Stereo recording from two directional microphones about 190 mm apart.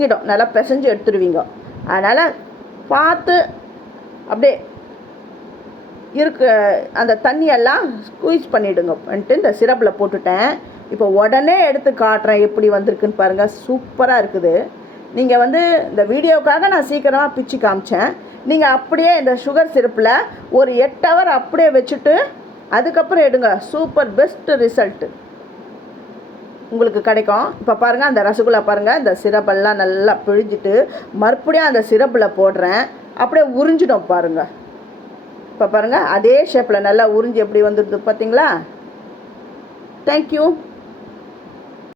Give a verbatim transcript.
நல்லா பிசைஞ்சு எடுத்துடுவீங்க. அதனால் பார்த்து அப்படியே இருக்க அந்த தண்ணியெல்லாம் ஸ்குவீஸ் பண்ணிவிடுங்க. பண்ணிட்டு இந்த சிரப்பில் போட்டுட்டேன். இப்போ உடனே எடுத்து காட்டுறேன் எப்படி வந்திருக்குன்னு பாருங்கள். சூப்பராக இருக்குது. நீங்கள் வந்து இந்த வீடியோக்காக நான் சீக்கிரமாக பிச்சு காமிச்சேன். நீங்கள் அப்படியே இந்த சுகர் சிரப்பில் ஒரு எட்டு ஹவர் அப்படியே வச்சுட்டு அதுக்கப்புறம் எடுங்க. சூப்பர் பெஸ்ட்டு ரிசல்ட்டு உங்களுக்கு கிடைக்கும். இப்போ பாருங்கள் அந்த ரசகுல்லா பாருங்கள், இந்த சிரப்பெல்லாம் நல்லா பிழிஞ்சிட்டு மறுபடியும் அந்த சிரப்பில் போடுறேன். அப்படியே உறிஞ்சிடும் பாருங்கள். இப்போ பாருங்கள் அதே ஷேப்பில் நல்லா உறிஞ்சி எப்படி வந்துடுது பார்த்தீங்களா? தேங்க்யூ.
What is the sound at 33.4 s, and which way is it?
Speech, 5° left (ahead or behind).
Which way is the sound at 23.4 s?
5° left (ahead or behind).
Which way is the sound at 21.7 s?
20° right (ahead or behind).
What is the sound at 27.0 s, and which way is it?
Speech, 10° left (ahead or behind).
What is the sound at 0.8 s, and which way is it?
A woman's voice, 20° right (ahead or behind).